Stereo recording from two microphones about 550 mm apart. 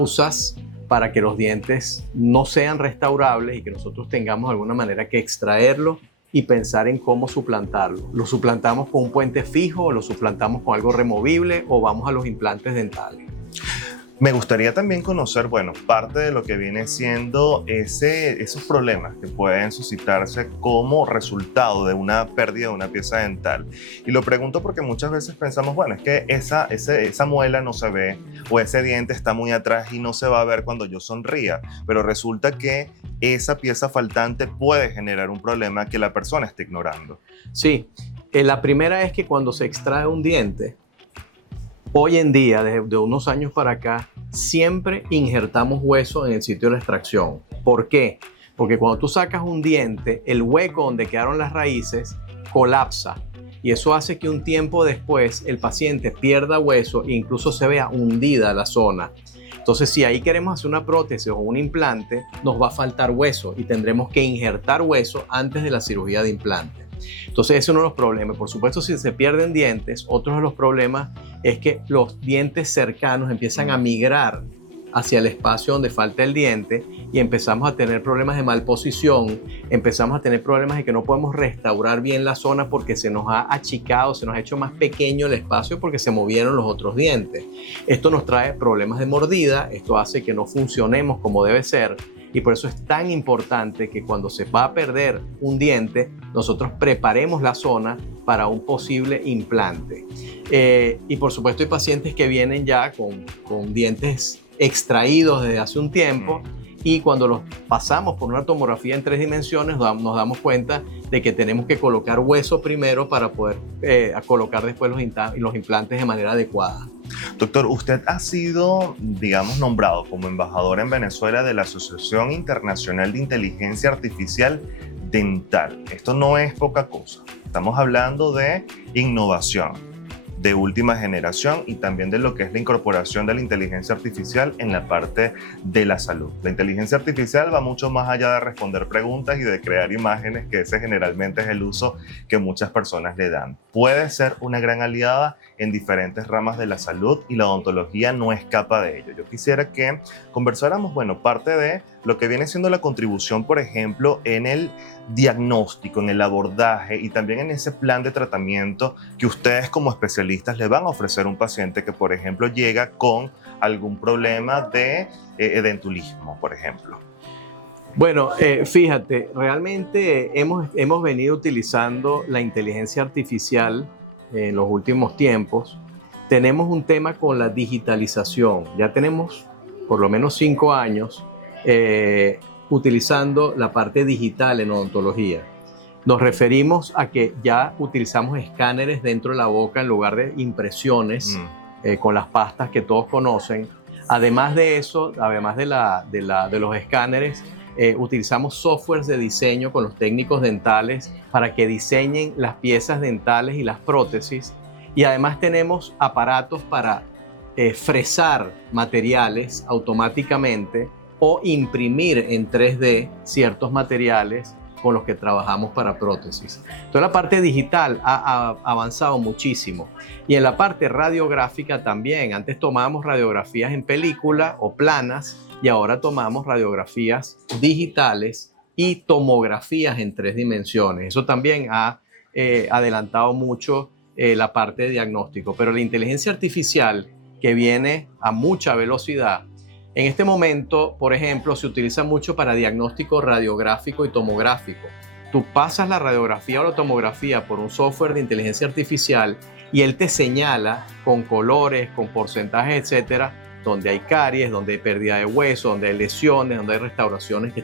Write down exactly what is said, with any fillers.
causas para que los dientes no sean restaurables y que nosotros tengamos de alguna manera que extraerlo y pensar en cómo suplantarlo. ¿Lo suplantamos con un puente fijo o lo suplantamos con algo removible o vamos a los implantes dentales? Me gustaría también conocer, bueno, parte de lo que viene siendo ese, esos problemas que pueden suscitarse como resultado de una pérdida de una pieza dental. Y lo pregunto porque muchas veces pensamos, bueno, es que esa, ese, esa muela no se ve o ese diente está muy atrás y no se va a ver cuando yo sonría. Pero resulta que esa pieza faltante puede generar un problema que la persona está ignorando. Sí, eh, la primera es que cuando se extrae un diente, hoy en día, desde de unos años para acá, siempre injertamos hueso en el sitio de la extracción. ¿Por qué? Porque cuando tú sacas un diente, el hueco donde quedaron las raíces colapsa. Y eso hace que un tiempo después el paciente pierda hueso e incluso se vea hundida la zona. Entonces, si ahí queremos hacer una prótesis o un implante, nos va a faltar hueso y tendremos que injertar hueso antes de la cirugía de implante. Entonces, ese es uno de los problemas. Por supuesto, si se pierden dientes, otro de los problemas es que los dientes cercanos empiezan a migrar hacia el espacio donde falta el diente y empezamos a tener problemas de malposición, empezamos a tener problemas de que no podemos restaurar bien la zona porque se nos ha achicado, se nos ha hecho más pequeño el espacio porque se movieron los otros dientes. Esto nos trae problemas de mordida, esto hace que no funcionemos como debe ser. Y por eso es tan importante que cuando se va a perder un diente, nosotros preparemos la zona para un posible implante. Eh, y por supuesto hay pacientes que vienen ya con, con dientes extraídos desde hace un tiempo y cuando los pasamos por una tomografía en tres dimensiones nos damos cuenta de que tenemos que colocar hueso primero para poder eh, colocar después los, los implantes de manera adecuada. Doctor, usted ha sido, digamos, nombrado como embajador en Venezuela de la Asociación Internacional de Inteligencia Artificial Dental. Esto no es poca cosa. Estamos hablando de innovación de última generación y también de lo que es la incorporación de la inteligencia artificial en la parte de la salud. La inteligencia artificial va mucho más allá de responder preguntas y de crear imágenes, que ese generalmente es el uso que muchas personas le dan. Puede ser una gran aliada en diferentes ramas de la salud y la odontología no escapa de ello. Yo quisiera que conversáramos, bueno, parte de lo que viene siendo la contribución, por ejemplo, en el diagnóstico, en el abordaje y también en ese plan de tratamiento que ustedes como especialistas le van a ofrecer a un paciente que, por ejemplo, llega con algún problema de eh, dentulismo, por ejemplo. Bueno, eh, fíjate, realmente hemos, hemos venido utilizando la inteligencia artificial en los últimos tiempos. Tenemos un tema con la digitalización. Ya tenemos por lo menos cinco años eh, utilizando la parte digital en odontología. Nos referimos a que ya utilizamos escáneres dentro de la boca en lugar de impresiones mm. eh, con las pastas que todos conocen. Además de eso, además de, la, de, la, de los escáneres, Eh, utilizamos softwares de diseño con los técnicos dentales para que diseñen las piezas dentales y las prótesis, y además tenemos aparatos para eh, fresar materiales automáticamente o imprimir en tres D ciertos materiales con los que trabajamos para prótesis. Entonces la parte digital ha, ha avanzado muchísimo y en la parte radiográfica también. Antes tomábamos radiografías en película o planas y ahora tomamos radiografías digitales y tomografías en tres dimensiones. Eso también ha eh, adelantado mucho eh, la parte de diagnóstico. Pero la inteligencia artificial, que viene a mucha velocidad, en este momento, por ejemplo, se utiliza mucho para diagnóstico radiográfico y tomográfico. Tú pasas la radiografía o la tomografía por un software de inteligencia artificial y él te señala con colores, con porcentajes, etcétera, donde hay caries, donde hay pérdida de hueso, donde hay lesiones, donde hay restauraciones que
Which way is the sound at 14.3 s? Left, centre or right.
Left.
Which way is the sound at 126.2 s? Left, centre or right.
Left.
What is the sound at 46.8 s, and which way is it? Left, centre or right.
Speech, right.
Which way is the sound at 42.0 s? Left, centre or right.
Right.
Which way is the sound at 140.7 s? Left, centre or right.
Left.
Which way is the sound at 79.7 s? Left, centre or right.
Right.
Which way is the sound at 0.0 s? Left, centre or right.
Right.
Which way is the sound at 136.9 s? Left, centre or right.
Left.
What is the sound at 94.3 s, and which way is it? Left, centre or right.
Speech, right.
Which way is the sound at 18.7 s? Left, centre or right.
Left.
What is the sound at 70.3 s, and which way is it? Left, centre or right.
Speech, right.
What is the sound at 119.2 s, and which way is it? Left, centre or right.
Speech, left.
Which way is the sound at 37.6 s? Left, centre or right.
Right.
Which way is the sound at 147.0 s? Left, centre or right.
Left.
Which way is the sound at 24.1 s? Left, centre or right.
Left.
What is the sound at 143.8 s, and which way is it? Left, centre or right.
Speech, left.